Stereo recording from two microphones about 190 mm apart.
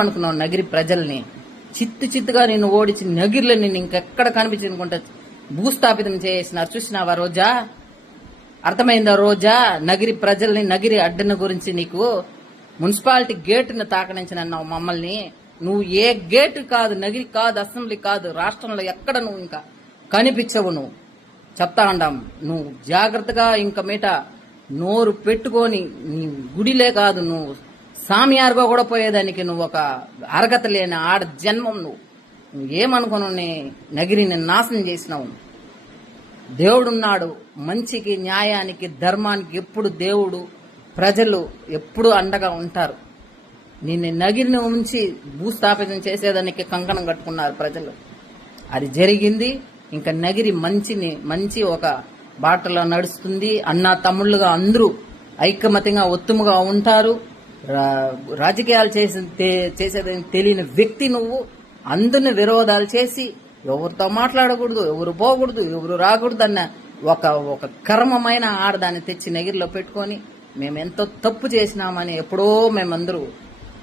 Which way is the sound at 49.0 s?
45° right (ahead or behind).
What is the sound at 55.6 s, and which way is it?
Speech, 10° left (ahead or behind).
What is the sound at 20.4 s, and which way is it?
A man's voice, 15° left (ahead or behind).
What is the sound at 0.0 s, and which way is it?
Speech, 15° left (ahead or behind).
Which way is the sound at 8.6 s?
5° left (ahead or behind).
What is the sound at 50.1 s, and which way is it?
Speech, 10° left (ahead or behind).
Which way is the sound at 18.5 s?
5° left (ahead or behind).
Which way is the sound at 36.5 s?
10° left (ahead or behind).